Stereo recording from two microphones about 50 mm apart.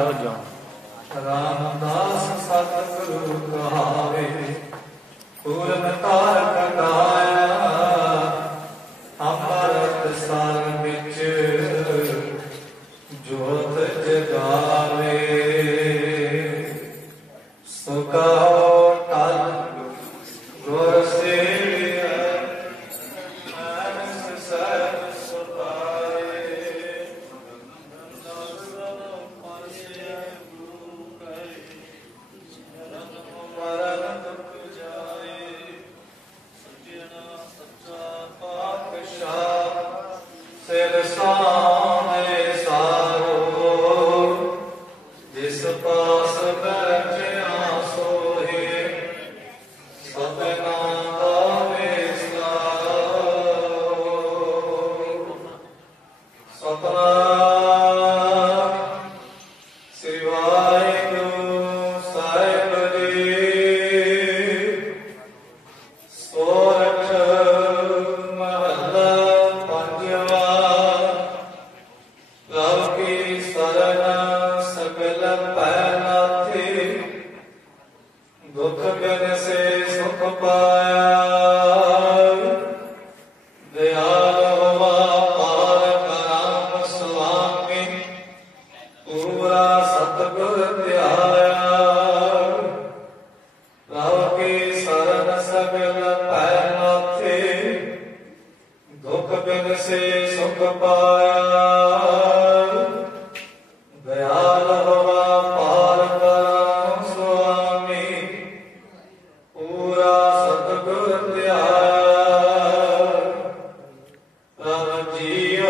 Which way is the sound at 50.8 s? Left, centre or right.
Centre.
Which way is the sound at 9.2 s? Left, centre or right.
Centre.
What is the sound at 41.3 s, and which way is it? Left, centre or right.
Mantra, centre.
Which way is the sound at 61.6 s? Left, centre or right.
Left.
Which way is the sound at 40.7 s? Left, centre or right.
Centre.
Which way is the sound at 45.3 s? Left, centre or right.
Centre.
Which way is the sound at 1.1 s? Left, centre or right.
Centre.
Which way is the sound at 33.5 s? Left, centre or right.
Centre.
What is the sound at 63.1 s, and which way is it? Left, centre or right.
Chant, left.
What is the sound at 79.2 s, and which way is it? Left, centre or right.
Mantra, centre.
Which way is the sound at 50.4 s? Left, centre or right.
Left.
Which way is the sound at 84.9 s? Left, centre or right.
Centre.